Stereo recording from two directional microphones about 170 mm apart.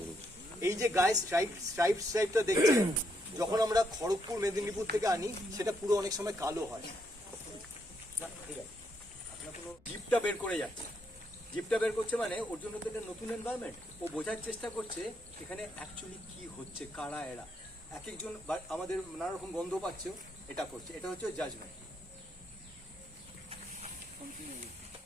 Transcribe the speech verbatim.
এই যে গায়ে স্ট্রাইপ স্ট্রাইপ স্ট্রাইপটা দেখছেন, যখন আমরা খড়গপুর মেদিনীপুর থেকে আনি সেটা পুরো অনেক সময় কালো হয়। জিপটা বের করে যাচ্ছে, জিপটা বের করছে মানে ওর জন্য তো একটা নতুন এনভায়রনমেন্ট, ও বোঝার চেষ্টা করছে এখানে অ্যাকচুয়ালি কি হচ্ছে, কারা এরা। এক একজন আমাদের নানা রকম গন্ধ পাচ্ছে, এটা করছে, এটা হচ্ছে জাজমেন্ট।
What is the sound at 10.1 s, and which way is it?
Speech, 10° left (ahead or behind).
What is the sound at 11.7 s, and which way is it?
Speech, 5° left (ahead or behind).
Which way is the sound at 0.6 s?
15° right (ahead or behind).